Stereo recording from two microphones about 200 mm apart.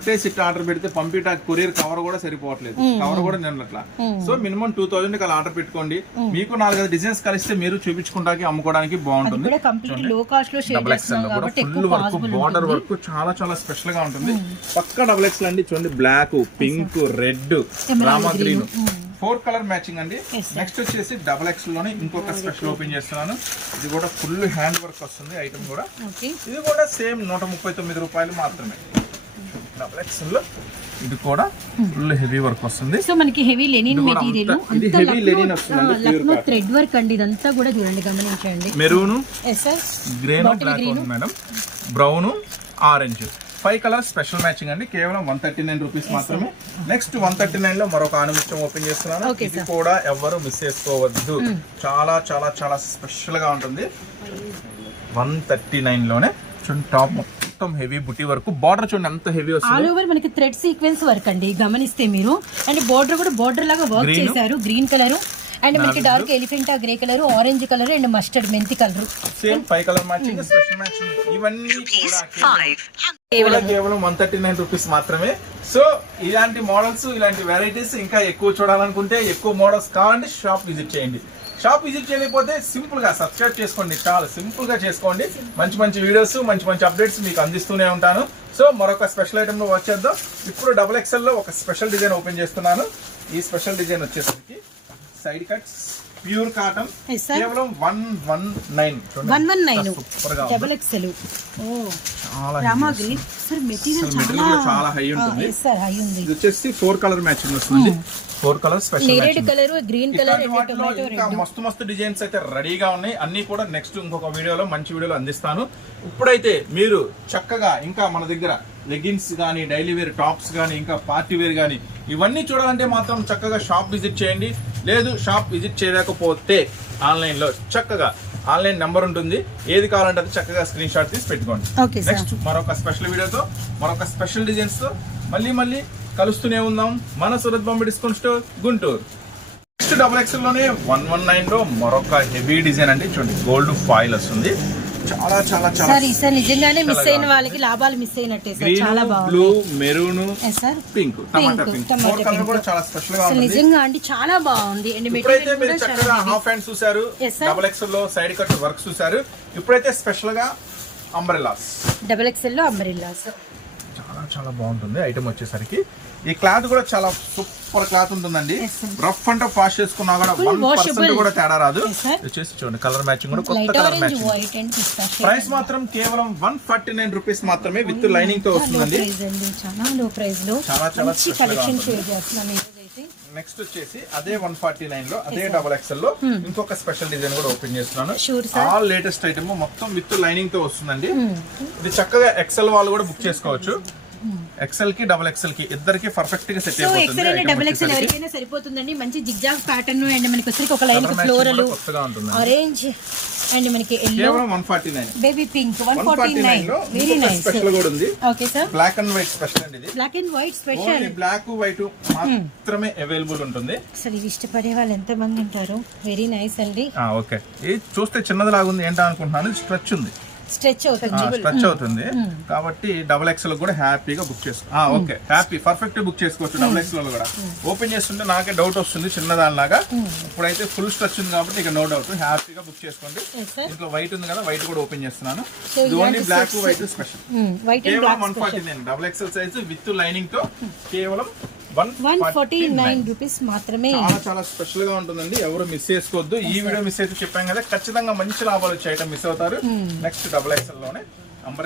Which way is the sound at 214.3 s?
40° right (ahead or behind).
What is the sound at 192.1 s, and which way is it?
Speech, 15° right (ahead or behind).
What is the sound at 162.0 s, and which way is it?
Speech, 20° right (ahead or behind).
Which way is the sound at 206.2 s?
40° right (ahead or behind).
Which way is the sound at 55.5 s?
20° right (ahead or behind).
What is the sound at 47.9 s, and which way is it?
A man's voice, 15° right (ahead or behind).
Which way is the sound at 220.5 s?
40° right (ahead or behind).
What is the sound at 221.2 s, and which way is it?
Speech, 15° right (ahead or behind).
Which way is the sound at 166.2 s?
10° right (ahead or behind).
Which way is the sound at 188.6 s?
15° right (ahead or behind).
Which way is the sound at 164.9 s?
15° right (ahead or behind).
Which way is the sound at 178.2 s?
15° right (ahead or behind).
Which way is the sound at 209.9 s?
30° right (ahead or behind).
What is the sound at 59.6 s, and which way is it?
Speech, 25° right (ahead or behind).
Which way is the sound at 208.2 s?
20° right (ahead or behind).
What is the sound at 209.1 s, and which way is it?
Speech, 5° right (ahead or behind).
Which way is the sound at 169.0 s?
10° right (ahead or behind).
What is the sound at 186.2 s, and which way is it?
Speech, 25° right (ahead or behind).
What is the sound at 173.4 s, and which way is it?
Speech, 30° right (ahead or behind).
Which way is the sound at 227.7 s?
10° right (ahead or behind).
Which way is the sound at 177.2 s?
Centre (ahead or behind).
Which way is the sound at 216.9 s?
10° right (ahead or behind).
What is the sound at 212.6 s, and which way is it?
Speech, 5° right (ahead or behind).